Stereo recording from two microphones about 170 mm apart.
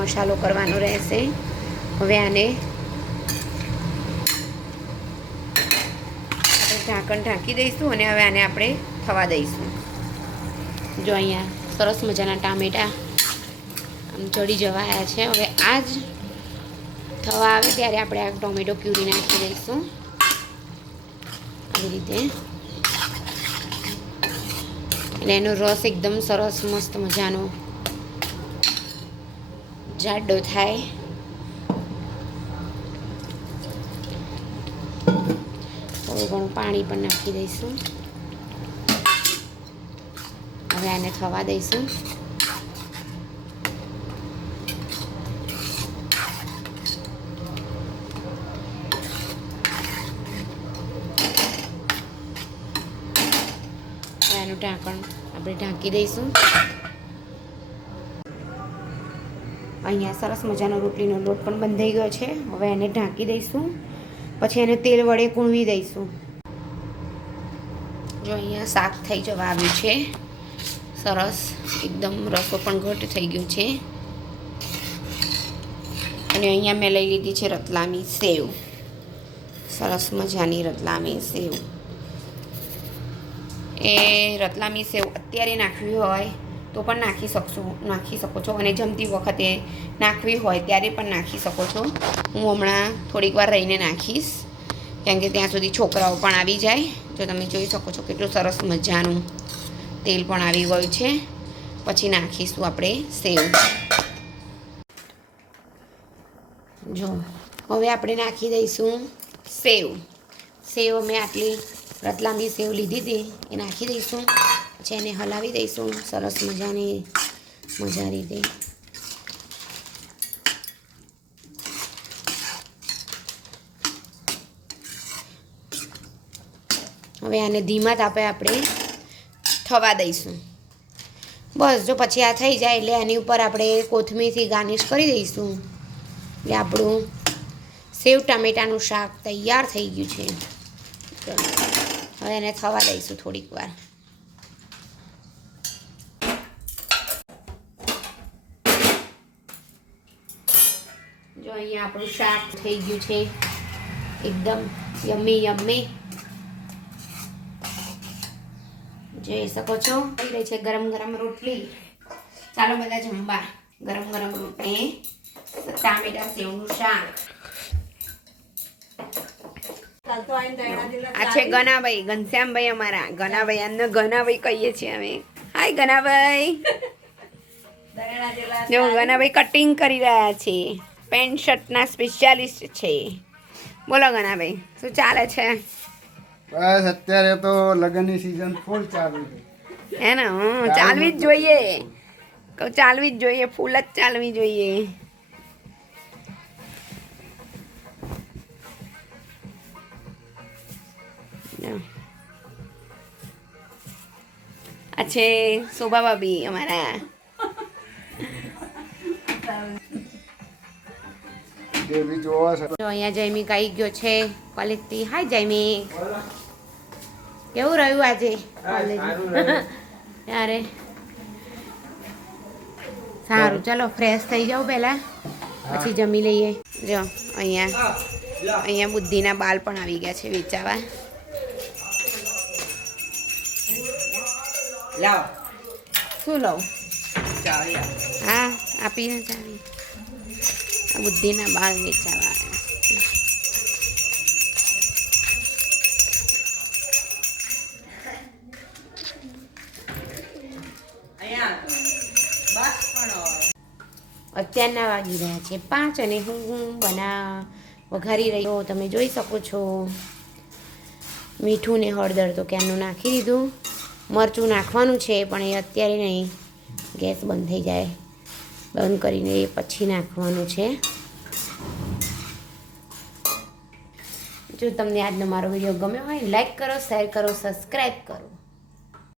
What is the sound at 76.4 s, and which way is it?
A woman's voice, centre (ahead or behind).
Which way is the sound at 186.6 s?
20° right (ahead or behind).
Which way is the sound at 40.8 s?
Centre (ahead or behind).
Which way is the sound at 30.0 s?
10° left (ahead or behind).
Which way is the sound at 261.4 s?
Centre (ahead or behind).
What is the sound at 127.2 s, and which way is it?
Speech, centre (ahead or behind).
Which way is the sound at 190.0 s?
Centre (ahead or behind).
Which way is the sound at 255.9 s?
5° left (ahead or behind).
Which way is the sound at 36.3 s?
5° left (ahead or behind).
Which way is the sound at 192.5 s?
10° right (ahead or behind).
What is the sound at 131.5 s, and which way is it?
Speech, centre (ahead or behind).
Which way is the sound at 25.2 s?
Centre (ahead or behind).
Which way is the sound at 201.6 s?
10° right (ahead or behind).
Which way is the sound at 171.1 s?
10° left (ahead or behind).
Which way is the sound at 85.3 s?
5° left (ahead or behind).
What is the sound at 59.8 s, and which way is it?
A woman's voice, 5° left (ahead or behind).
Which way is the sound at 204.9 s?
Centre (ahead or behind).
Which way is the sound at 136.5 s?
5° right (ahead or behind).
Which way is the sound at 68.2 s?
Centre (ahead or behind).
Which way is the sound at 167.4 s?
5° right (ahead or behind).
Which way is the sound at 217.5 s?
Centre (ahead or behind).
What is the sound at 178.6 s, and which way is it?
A woman's voice, centre (ahead or behind).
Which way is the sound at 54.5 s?
Centre (ahead or behind).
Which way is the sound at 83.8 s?
5° left (ahead or behind).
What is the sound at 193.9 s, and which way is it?
Speech, 10° right (ahead or behind).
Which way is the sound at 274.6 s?
Centre (ahead or behind).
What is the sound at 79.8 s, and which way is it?
A woman's voice, centre (ahead or behind).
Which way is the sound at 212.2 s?
20° right (ahead or behind).